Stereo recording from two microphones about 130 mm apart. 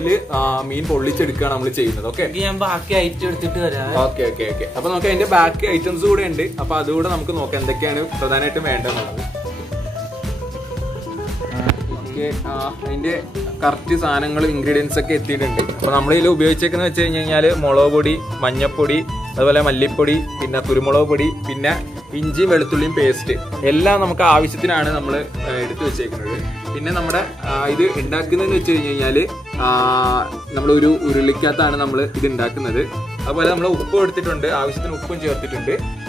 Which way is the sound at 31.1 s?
30° left (ahead or behind).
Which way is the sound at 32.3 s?
Centre (ahead or behind).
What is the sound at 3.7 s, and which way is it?
Speech, 25° right (ahead or behind).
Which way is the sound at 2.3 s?
5° right (ahead or behind).